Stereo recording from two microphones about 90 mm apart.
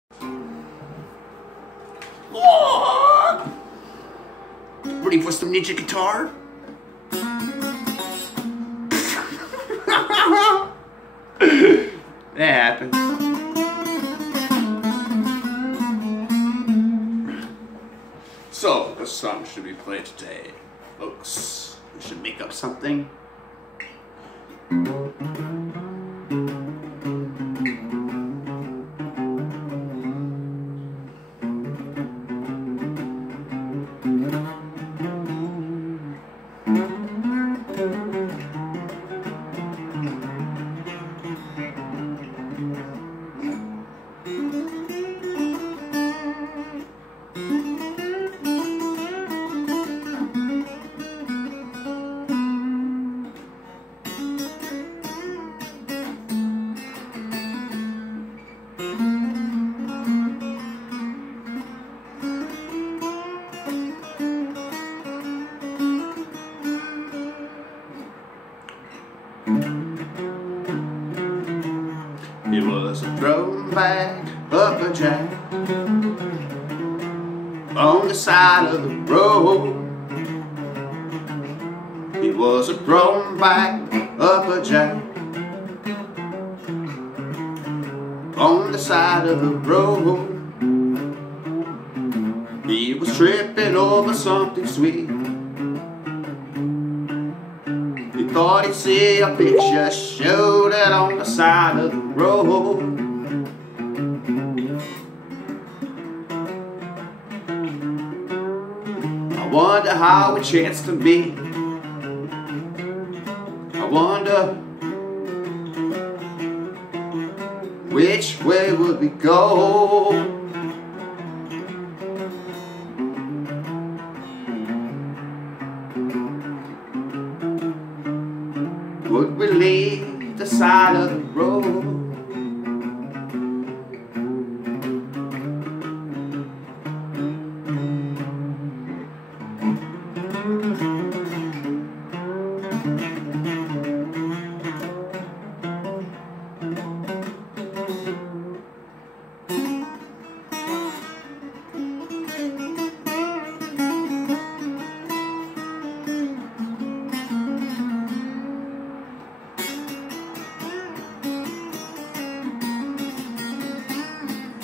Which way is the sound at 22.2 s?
5° left (ahead or behind).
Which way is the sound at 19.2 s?
Centre (ahead or behind).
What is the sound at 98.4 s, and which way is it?
Music, 5° left (ahead or behind).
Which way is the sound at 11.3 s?
5° right (ahead or behind).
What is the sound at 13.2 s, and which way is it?
Music, 35° left (ahead or behind).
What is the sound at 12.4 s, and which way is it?
Speech, 5° right (ahead or behind).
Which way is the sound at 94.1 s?
Centre (ahead or behind).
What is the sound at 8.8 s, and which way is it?
Music, 5° right (ahead or behind).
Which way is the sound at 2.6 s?
5° right (ahead or behind).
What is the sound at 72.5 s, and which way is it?
Music, 5° left (ahead or behind).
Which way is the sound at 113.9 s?
Centre (ahead or behind).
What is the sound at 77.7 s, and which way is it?
Music, centre (ahead or behind).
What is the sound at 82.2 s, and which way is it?
Music, centre (ahead or behind).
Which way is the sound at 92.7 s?
5° left (ahead or behind).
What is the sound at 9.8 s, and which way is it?
Chuckle, centre (ahead or behind).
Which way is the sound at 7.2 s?
45° left (ahead or behind).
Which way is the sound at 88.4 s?
5° left (ahead or behind).